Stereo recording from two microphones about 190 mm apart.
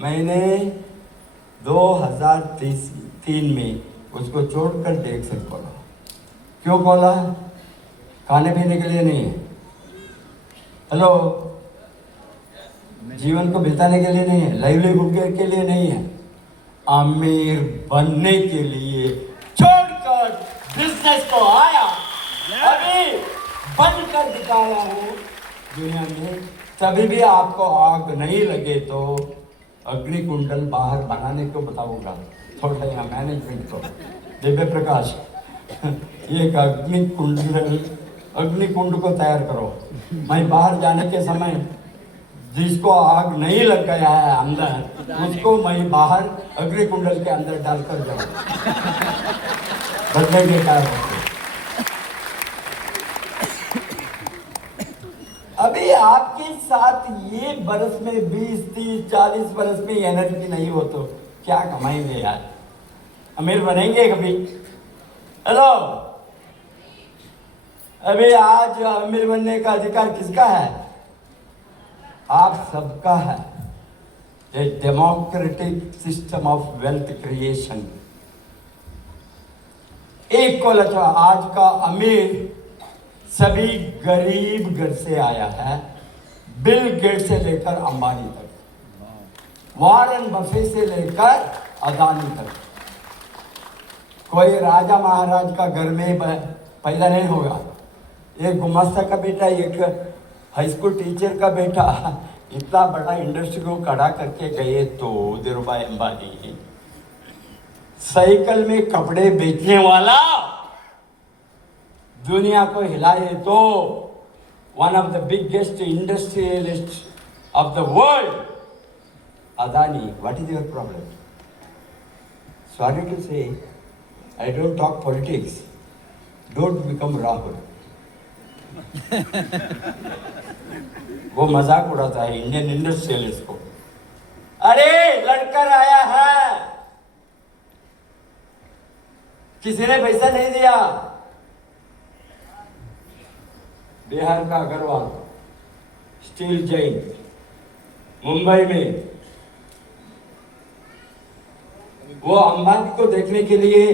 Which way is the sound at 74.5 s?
15° right (ahead or behind).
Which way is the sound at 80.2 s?
15° right (ahead or behind).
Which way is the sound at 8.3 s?
20° right (ahead or behind).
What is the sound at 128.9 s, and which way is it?
A man's voice, 35° right (ahead or behind).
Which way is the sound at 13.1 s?
20° right (ahead or behind).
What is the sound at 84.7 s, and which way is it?
A man's voice, 20° right (ahead or behind).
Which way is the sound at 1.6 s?
15° right (ahead or behind).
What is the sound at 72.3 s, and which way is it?
A man's voice, 15° right (ahead or behind).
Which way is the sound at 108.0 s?
25° right (ahead or behind).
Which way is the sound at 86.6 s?
20° right (ahead or behind).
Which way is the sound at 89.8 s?
20° right (ahead or behind).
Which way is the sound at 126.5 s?
60° right (ahead or behind).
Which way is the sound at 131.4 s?
25° right (ahead or behind).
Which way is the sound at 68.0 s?
15° right (ahead or behind).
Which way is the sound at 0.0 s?
10° right (ahead or behind).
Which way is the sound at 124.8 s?
60° right (ahead or behind).